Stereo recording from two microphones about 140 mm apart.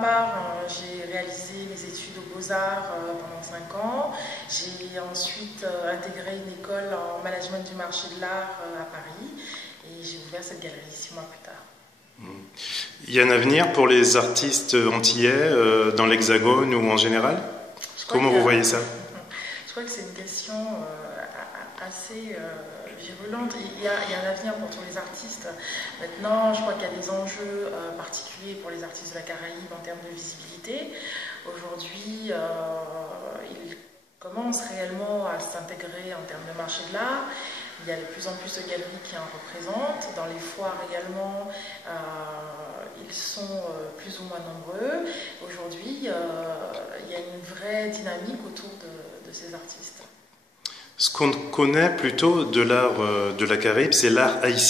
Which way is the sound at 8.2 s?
5° right (ahead or behind).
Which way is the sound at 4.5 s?
30° left (ahead or behind).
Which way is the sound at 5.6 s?
15° right (ahead or behind).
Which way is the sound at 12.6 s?
Centre (ahead or behind).